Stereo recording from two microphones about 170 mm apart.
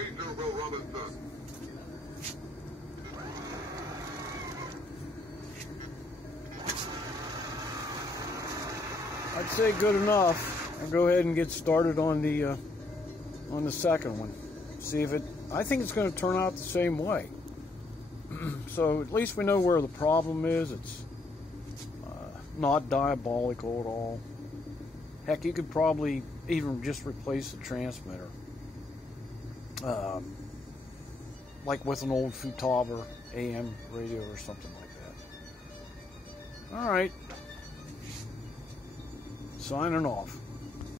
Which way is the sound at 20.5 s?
10° left (ahead or behind).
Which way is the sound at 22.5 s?
5° left (ahead or behind).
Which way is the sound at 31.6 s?
Centre (ahead or behind).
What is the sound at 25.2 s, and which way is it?
Speech, centre (ahead or behind).